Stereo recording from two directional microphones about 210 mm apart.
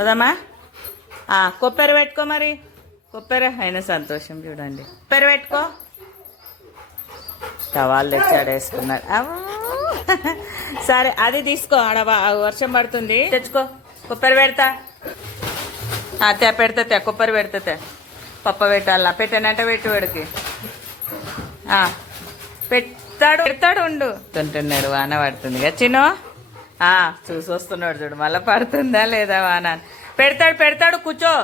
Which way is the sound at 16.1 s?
Centre (ahead or behind).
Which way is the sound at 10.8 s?
15° left (ahead or behind).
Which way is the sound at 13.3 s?
10° left (ahead or behind).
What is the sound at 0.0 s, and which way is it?
Speech, 15° left (ahead or behind).